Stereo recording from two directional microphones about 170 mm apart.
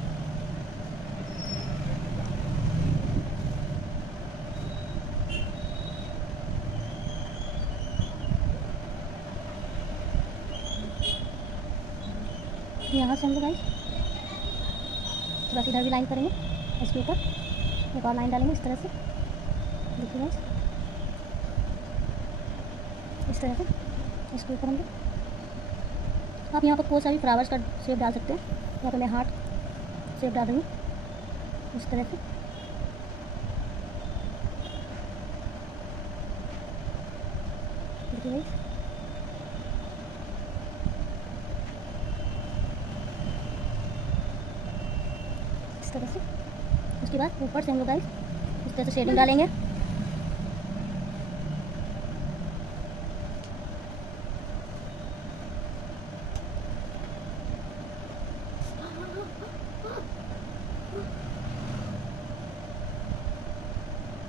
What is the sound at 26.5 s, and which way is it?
A woman's voice, 25° right (ahead or behind).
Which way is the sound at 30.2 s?
25° right (ahead or behind).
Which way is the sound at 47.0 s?
20° right (ahead or behind).